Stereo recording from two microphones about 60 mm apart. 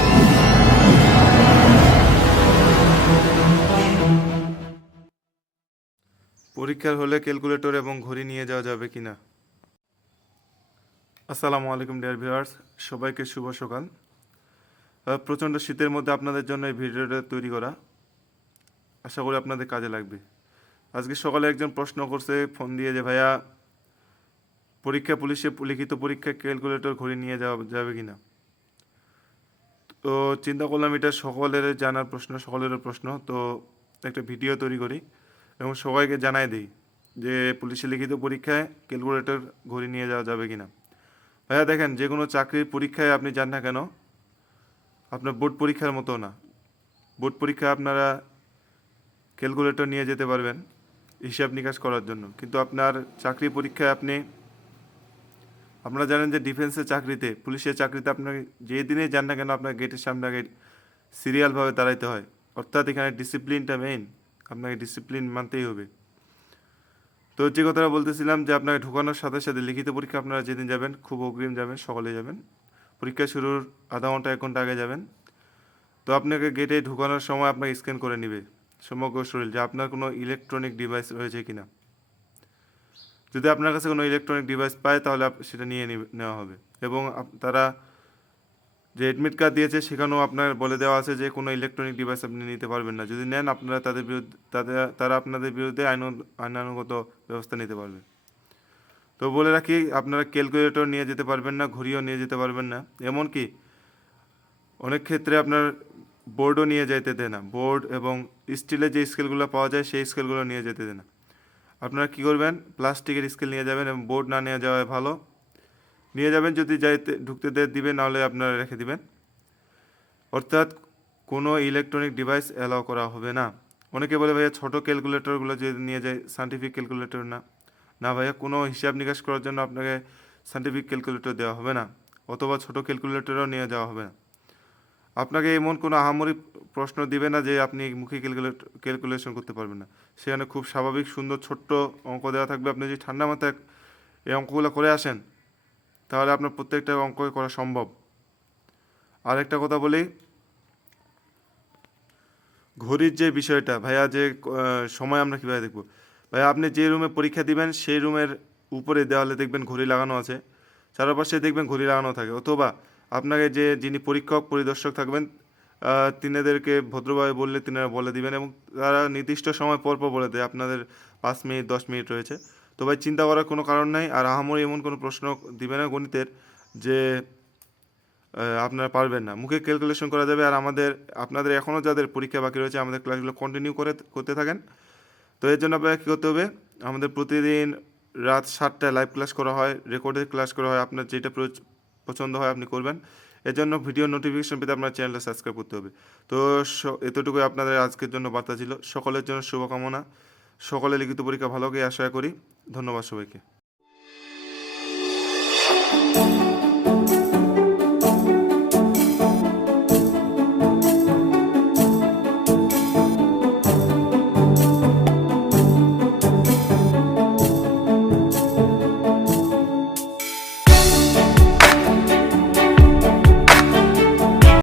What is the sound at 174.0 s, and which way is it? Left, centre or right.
Speech, centre.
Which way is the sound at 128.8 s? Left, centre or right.
Centre.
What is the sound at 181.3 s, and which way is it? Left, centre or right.
Speech, centre.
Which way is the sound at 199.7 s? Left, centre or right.
Right.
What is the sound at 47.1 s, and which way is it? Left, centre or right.
A man's voice, centre.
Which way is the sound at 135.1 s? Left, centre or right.
Centre.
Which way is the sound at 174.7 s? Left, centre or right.
Right.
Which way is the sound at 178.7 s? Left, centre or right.
Centre.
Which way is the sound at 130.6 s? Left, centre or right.
Centre.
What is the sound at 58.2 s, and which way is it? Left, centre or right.
Speech, right.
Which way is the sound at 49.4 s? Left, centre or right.
Centre.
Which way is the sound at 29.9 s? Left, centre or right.
Right.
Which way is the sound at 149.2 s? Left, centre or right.
Centre.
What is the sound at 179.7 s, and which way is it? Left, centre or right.
Speech, centre.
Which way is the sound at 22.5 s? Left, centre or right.
Right.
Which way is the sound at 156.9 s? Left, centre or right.
Right.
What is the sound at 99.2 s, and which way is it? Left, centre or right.
A man's voice, centre.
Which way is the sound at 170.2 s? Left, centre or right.
Centre.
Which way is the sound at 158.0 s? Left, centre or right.
Right.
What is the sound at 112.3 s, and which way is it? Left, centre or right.
A man's voice, centre.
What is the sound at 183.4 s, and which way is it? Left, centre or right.
Speech, right.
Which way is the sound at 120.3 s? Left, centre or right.
Centre.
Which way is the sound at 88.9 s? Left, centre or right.
Right.